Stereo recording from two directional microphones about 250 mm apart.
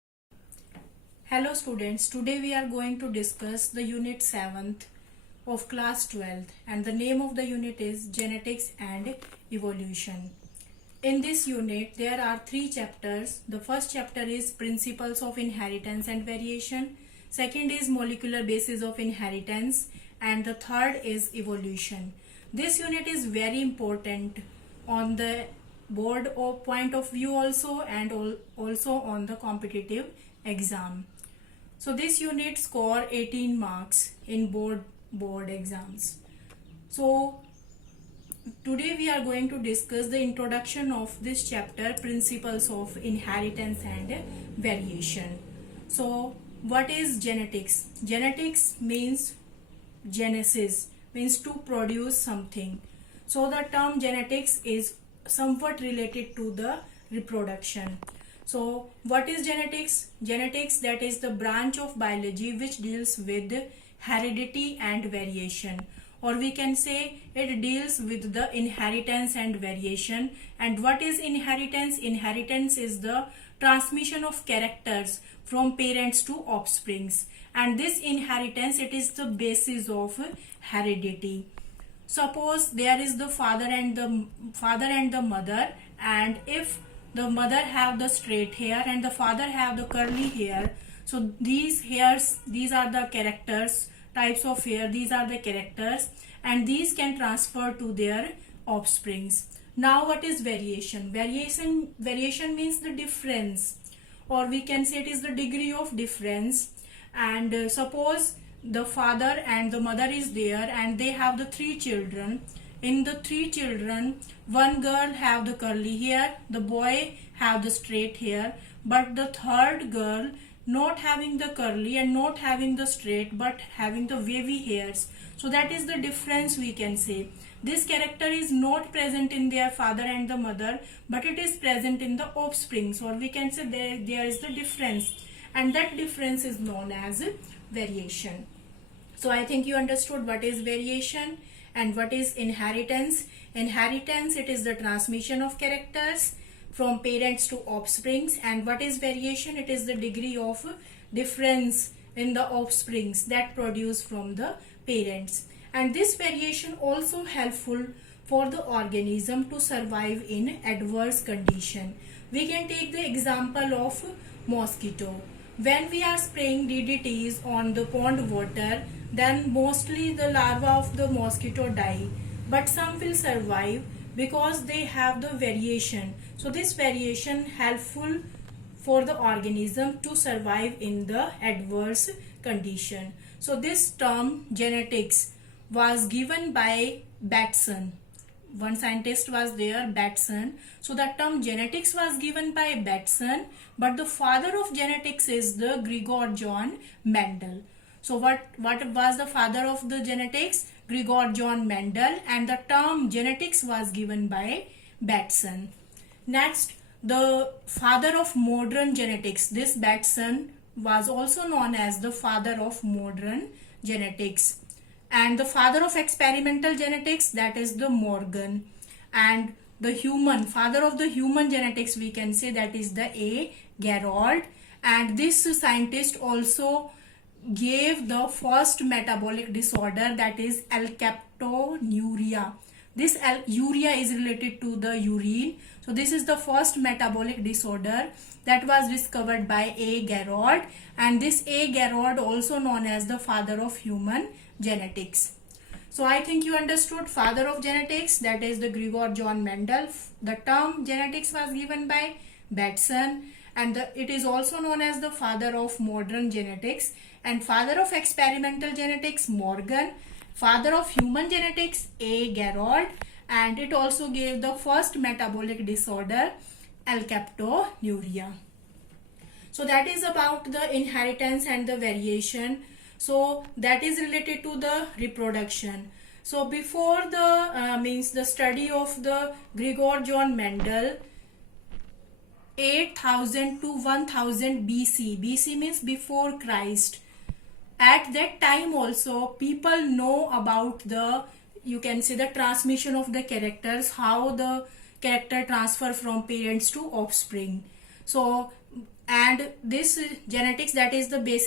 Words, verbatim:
Hello students, today we are going to discuss the unit seventh of class twelfth, and the name of the unit is Genetics and Evolution. In this unit there are three chapters. The first chapter is Principles of Inheritance and Variation, second is Molecular Basis of Inheritance, and the third is Evolution. This unit is very important on the board of point of view also, and also on the competitive exam. So this unit score eighteen marks in board board exams. So today we are going to discuss the introduction of this chapter, Principles of Inheritance and Variation. So what is genetics? Genetics means genesis, means to produce something. So the term genetics is somewhat related to the reproduction. So what is genetics? Genetics, that is the branch of biology which deals with heredity and variation, or we can say it deals with the inheritance and variation. And what is inheritance? Inheritance is the transmission of characters from parents to offsprings, and this inheritance, it is the basis of heredity. Suppose there is the father and the father and the mother, and if the mother have the straight hair and the father have the curly hair, so these hairs, these are the characters, types of hair, these are the characters, and these can transfer to their offsprings. Now what is variation? Variation variation means the difference, or we can say it is the degree of difference. And uh, suppose the father and the mother is there, and they have the three children. In the three children, one girl have the curly hair, the boy have the straight hair, but the third girl not having the curly and not having the straight, but having the wavy hairs. So that is the difference, we can say. This character is not present in their father and the mother, but it is present in the offsprings, or we can say there, there is the difference, and that difference is known as variation. So I think you understood what is variation and what is inheritance. Inheritance, it is the transmission of characters from parents to offsprings, and what is variation? It is the degree of difference in the offsprings that produce from the parents. And this variation also helpful for the organism to survive in adverse condition. We can take the example of mosquito. When we are spraying D D Ts on the pond water, then mostly the larvae of the mosquito die, but some will survive because they have the variation. So this variation helpful for the organism to survive in the adverse condition. So this term genetics was given by Bateson. One scientist was there, Bateson. So the term genetics was given by Bateson, but the father of genetics is the Gregor John Mendel. So what, what was the father of the genetics? Gregor John Mendel, and the term genetics was given by Bateson. Next, the father of modern genetics. This Bateson was also known as the father of modern genetics. And the father of experimental genetics, that is the Morgan. And the human, father of the human genetics, we can say that is the A. Gerald. And this scientist also gave the first metabolic disorder, that is alkaptonuria. This urea is related to the urine. So this is the first metabolic disorder that was discovered by A. Gerald, and this A. Gerald also known as the father of human genetics. So I think you understood father of genetics, that is the Gregor John Mendel. The term genetics was given by Bateson, and the, it is also known as the father of modern genetics. And father of experimental genetics, Morgan. Father of human genetics, A. Gerald. And it also gave the first metabolic disorder, alkaptonuria. So that is about the inheritance and the variation. So that is related to the reproduction. So before the uh, means the study of the Gregor John Mendel, eight thousand to one thousand B C. B C means before Christ. At that time also people know about the, you can say, the transmission of the characters, how the character transfer from parents to offspring. So and this genetics, that is the basic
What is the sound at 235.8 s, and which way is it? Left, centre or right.
A woman's voice, left.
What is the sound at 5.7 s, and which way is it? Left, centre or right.
Speech, left.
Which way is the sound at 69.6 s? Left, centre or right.
Left.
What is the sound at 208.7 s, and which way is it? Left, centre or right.
A woman's voice, left.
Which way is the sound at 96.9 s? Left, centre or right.
Left.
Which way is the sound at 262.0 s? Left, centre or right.
Left.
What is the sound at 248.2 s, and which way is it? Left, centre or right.
A woman's voice, left.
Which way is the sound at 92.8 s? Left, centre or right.
Left.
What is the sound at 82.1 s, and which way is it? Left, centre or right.
A woman's voice, left.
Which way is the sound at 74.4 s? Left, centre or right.
Left.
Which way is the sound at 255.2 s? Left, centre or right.
Left.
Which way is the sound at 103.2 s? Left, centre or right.
Left.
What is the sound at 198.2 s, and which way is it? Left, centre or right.
A woman's voice, left.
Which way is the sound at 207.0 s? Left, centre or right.
Left.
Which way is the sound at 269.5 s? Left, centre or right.
Left.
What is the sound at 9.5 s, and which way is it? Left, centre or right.
Speech, left.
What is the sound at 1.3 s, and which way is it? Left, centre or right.
Speech, left.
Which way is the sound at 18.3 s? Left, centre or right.
Left.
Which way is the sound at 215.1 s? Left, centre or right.
Left.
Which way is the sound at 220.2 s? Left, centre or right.
Left.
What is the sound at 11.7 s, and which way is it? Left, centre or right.
Speech, left.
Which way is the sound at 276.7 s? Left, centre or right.
Left.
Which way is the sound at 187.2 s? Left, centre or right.
Left.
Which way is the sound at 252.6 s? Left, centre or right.
Left.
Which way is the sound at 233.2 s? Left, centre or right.
Left.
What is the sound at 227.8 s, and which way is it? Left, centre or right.
A woman's voice, left.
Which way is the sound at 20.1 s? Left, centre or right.
Left.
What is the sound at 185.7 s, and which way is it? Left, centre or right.
A woman's voice, left.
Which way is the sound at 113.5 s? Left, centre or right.
Left.